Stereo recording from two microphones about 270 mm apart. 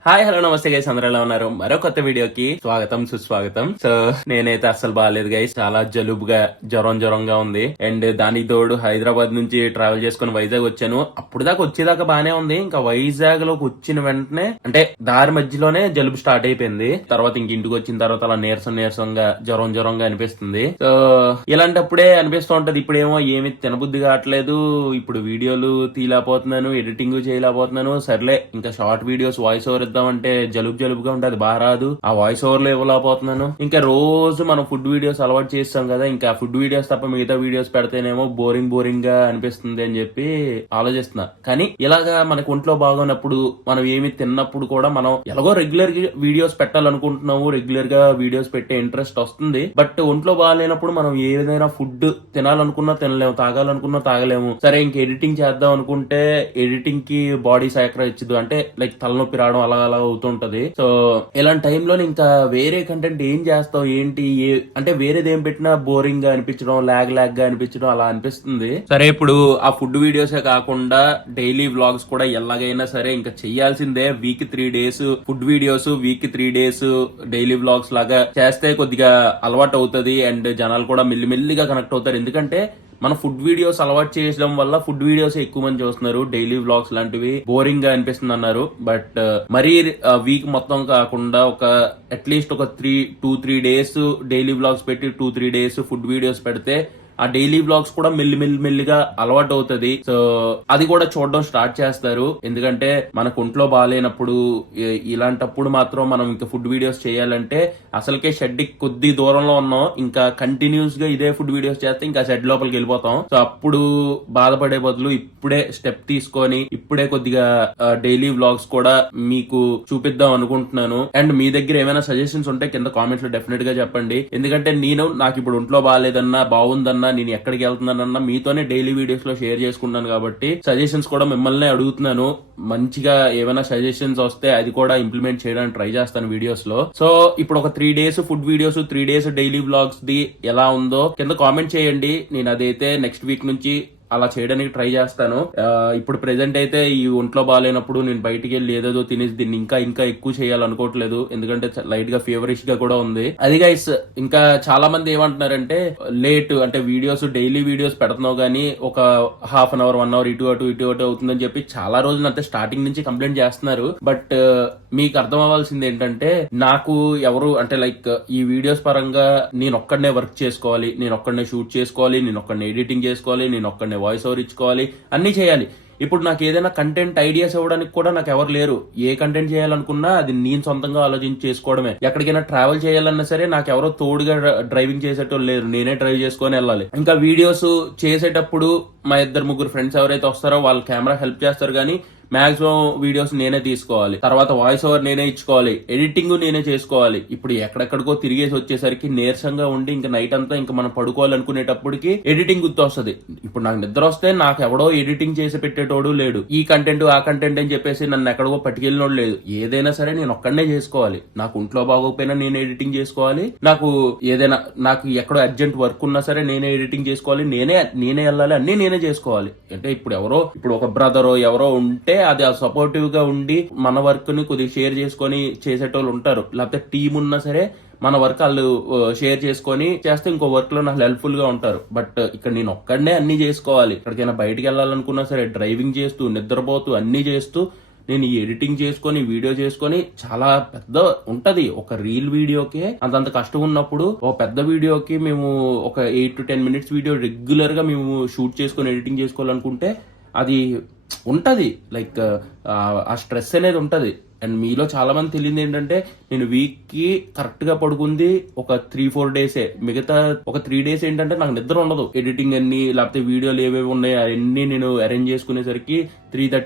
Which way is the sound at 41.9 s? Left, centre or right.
Right.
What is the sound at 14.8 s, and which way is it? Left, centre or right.
Speech, centre.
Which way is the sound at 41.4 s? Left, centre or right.
Centre.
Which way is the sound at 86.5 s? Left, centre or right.
Centre.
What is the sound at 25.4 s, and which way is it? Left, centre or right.
Speech, centre.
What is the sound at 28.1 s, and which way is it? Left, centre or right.
Speech, centre.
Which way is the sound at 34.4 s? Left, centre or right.
Centre.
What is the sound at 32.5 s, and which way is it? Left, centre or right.
Speech, centre.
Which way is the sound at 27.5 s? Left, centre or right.
Right.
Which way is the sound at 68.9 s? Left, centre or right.
Centre.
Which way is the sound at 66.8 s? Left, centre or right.
Centre.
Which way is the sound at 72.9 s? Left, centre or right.
Centre.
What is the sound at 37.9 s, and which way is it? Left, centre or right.
Mantra, right.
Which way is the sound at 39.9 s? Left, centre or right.
Right.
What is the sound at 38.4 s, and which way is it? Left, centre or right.
Speech, centre.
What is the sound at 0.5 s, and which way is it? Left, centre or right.
Speech, centre.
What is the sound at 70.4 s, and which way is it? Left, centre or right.
Speech, centre.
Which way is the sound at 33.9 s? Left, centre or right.
Right.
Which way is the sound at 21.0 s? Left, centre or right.
Centre.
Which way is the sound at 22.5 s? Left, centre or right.
Centre.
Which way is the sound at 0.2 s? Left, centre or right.
Right.